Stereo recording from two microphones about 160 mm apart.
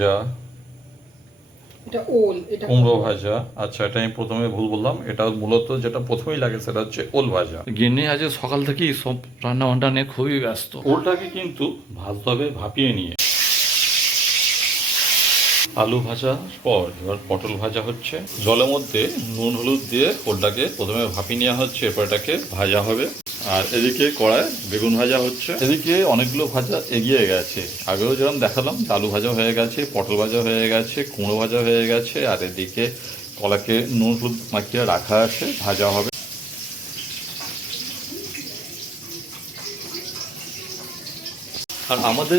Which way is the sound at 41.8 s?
10° left (ahead or behind).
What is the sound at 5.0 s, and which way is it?
Speech, 10° left (ahead or behind).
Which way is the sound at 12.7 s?
10° left (ahead or behind).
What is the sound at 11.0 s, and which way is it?
Speech, 10° left (ahead or behind).